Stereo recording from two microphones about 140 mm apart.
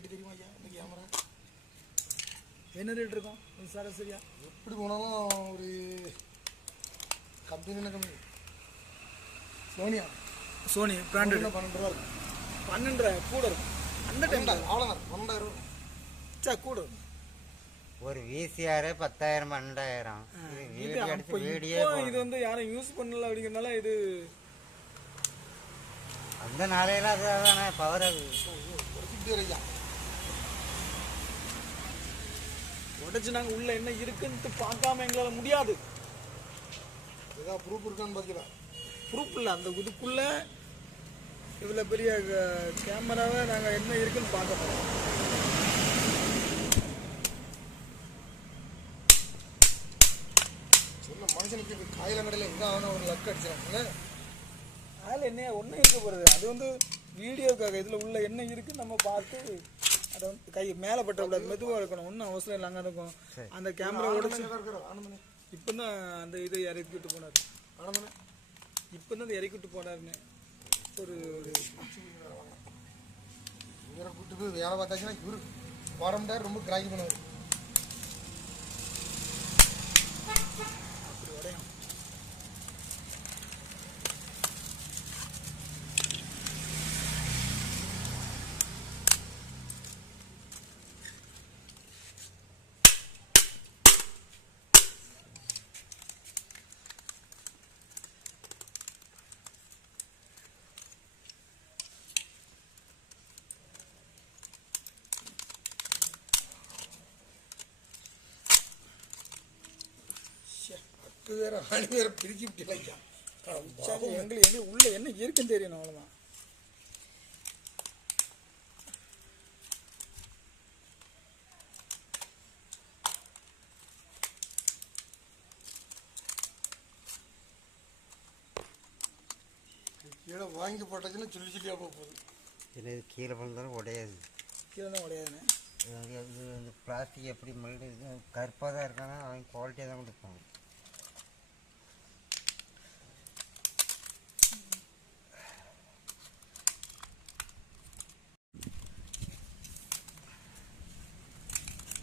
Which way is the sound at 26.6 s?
20° left (ahead or behind).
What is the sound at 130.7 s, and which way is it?
Speech, centre (ahead or behind).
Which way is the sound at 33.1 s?
Centre (ahead or behind).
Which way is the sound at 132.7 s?
10° right (ahead or behind).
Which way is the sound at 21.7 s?
5° left (ahead or behind).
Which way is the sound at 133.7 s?
Centre (ahead or behind).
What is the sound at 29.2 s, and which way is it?
Speech, 15° left (ahead or behind).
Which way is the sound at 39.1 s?
5° right (ahead or behind).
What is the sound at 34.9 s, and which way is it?
A man's voice, centre (ahead or behind).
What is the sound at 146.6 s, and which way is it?
Computer keyboard, 10° left (ahead or behind).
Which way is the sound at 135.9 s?
Centre (ahead or behind).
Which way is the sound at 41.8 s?
10° right (ahead or behind).